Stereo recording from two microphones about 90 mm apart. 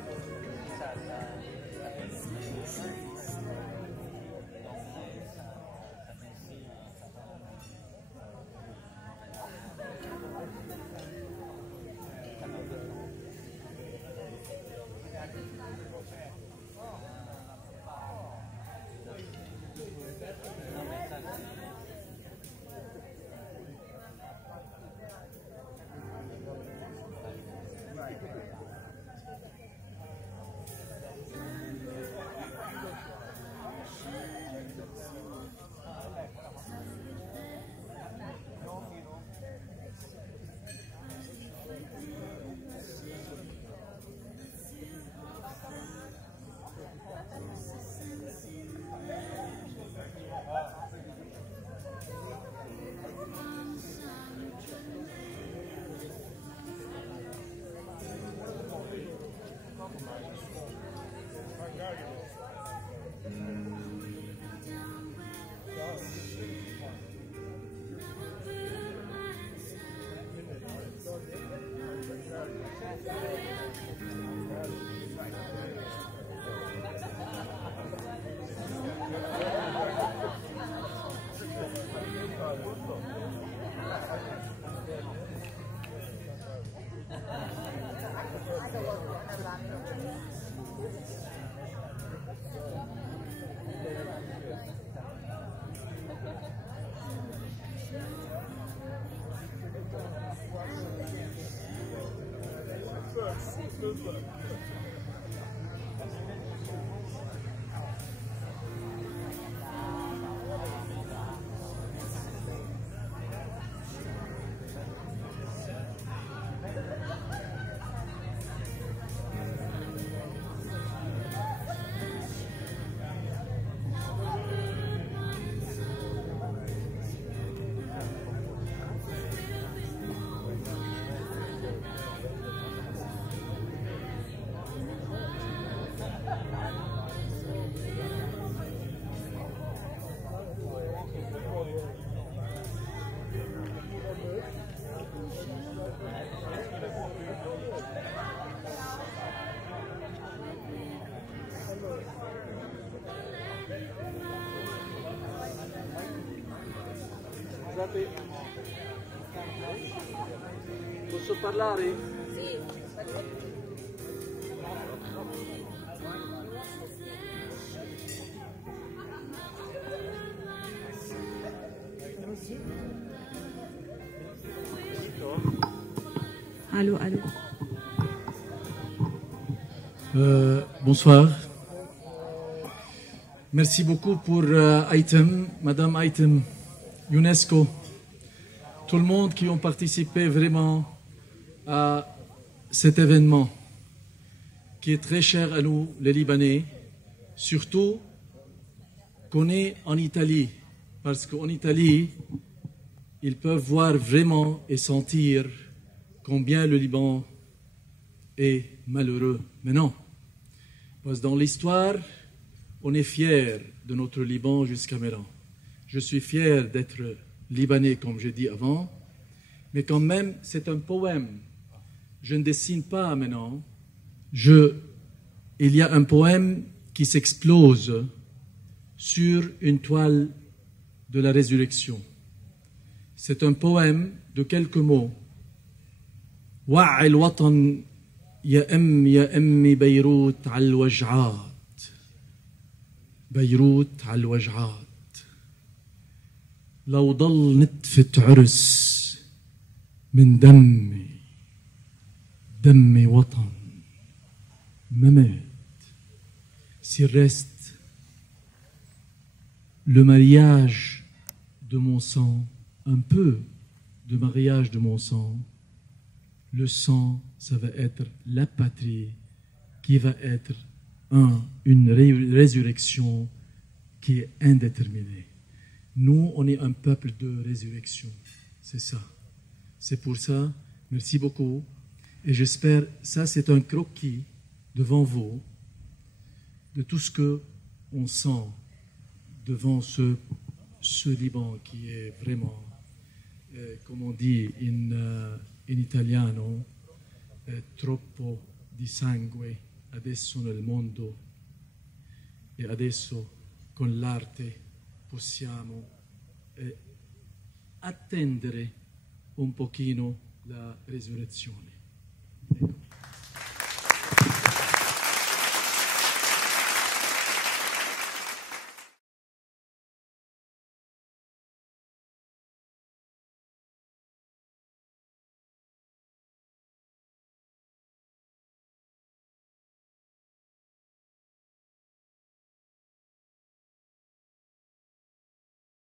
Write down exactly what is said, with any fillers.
Posso parlare? Sì. Allô, allô. Euh, bonsoir. Merci beaucoup pour euh, Item, Madame Item, UNESCO, tout le monde qui ont participé vraiment à cet événement qui est très cher à nous, les Libanais, surtout qu'on est en Italie, parce qu'en Italie, ils peuvent voir vraiment et sentir combien le Liban est malheureux. Mais non, parce que dans l'histoire, on est fiers de notre Liban jusqu'à maintenant. Je suis fier d'être Libanais, comme j'ai dit avant, mais quand même, c'est un poème. Je ne dessine pas maintenant. Je, il y a un poème qui s'explose sur une toile de la résurrection. C'est un poème de quelques mots. وعي الوطن يا أم يا أمي بيروت على الوجعات بيروت على الوجعات لو ضل نتفة عرس من دمي دمي وطن ما مات. S'il reste le mariage de mon sang, un peu de mariage de mon sang, le sang, ça va être la patrie qui va être un, une résurrection qui est indéterminée. Nous, on est un peuple de résurrection. C'est ça. C'est pour ça, merci beaucoup. Et j'espère, ça c'est un croquis devant vous de tout ce qu'on sent devant ce, ce Liban qui est vraiment, euh, comme on dit in, uh, in italiano, eh, troppo di sangue adesso nel mondo e adesso con l'arte possiamo eh, attendere un pochino la resurrezione. Ecco.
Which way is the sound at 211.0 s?
25° right (ahead or behind).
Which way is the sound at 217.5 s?
30° right (ahead or behind).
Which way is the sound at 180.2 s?
30° right (ahead or behind).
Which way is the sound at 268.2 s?
30° right (ahead or behind).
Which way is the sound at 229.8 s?
25° right (ahead or behind).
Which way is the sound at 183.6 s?
25° right (ahead or behind).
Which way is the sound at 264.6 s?
25° right (ahead or behind).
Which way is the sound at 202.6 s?
30° right (ahead or behind).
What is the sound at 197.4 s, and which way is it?
Speech, 25° right (ahead or behind).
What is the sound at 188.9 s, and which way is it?
Speech, 25° right (ahead or behind).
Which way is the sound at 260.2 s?
25° right (ahead or behind).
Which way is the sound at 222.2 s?
30° right (ahead or behind).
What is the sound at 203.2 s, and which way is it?
A man's voice, 25° right (ahead or behind).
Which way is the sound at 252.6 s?
30° right (ahead or behind).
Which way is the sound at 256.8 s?
25° right (ahead or behind).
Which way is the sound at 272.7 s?
30° right (ahead or behind).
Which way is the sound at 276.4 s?
35° right (ahead or behind).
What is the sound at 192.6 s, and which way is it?
Speech, 25° right (ahead or behind).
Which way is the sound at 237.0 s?
25° right (ahead or behind).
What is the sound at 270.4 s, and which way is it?
Speech, 30° right (ahead or behind).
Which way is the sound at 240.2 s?
30° right (ahead or behind).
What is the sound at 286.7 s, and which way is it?
Speech, 30° right (ahead or behind).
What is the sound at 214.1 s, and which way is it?
Speech, 30° right (ahead or behind).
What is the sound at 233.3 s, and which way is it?
A man's voice, 25° right (ahead or behind).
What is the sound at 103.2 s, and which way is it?
Vehicle, 40° left (ahead or behind).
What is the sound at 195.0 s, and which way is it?
Speech, 25° right (ahead or behind).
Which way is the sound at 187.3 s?
25° right (ahead or behind).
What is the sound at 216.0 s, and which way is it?
A man's voice, 25° right (ahead or behind).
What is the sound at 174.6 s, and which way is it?
Music, 25° right (ahead or behind).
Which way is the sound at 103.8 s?
40° left (ahead or behind).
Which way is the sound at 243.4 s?
30° right (ahead or behind).